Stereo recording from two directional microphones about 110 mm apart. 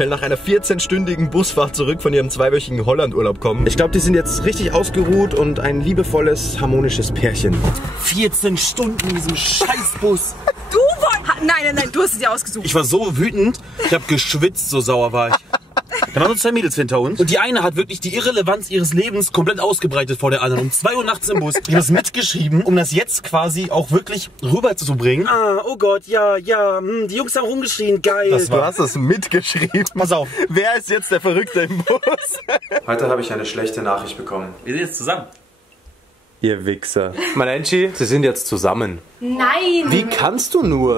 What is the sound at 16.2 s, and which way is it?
Speech, centre (ahead or behind).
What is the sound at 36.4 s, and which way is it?
Speech, 55° right (ahead or behind).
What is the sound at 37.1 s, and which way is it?
Speech, 15° right (ahead or behind).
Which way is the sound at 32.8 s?
Centre (ahead or behind).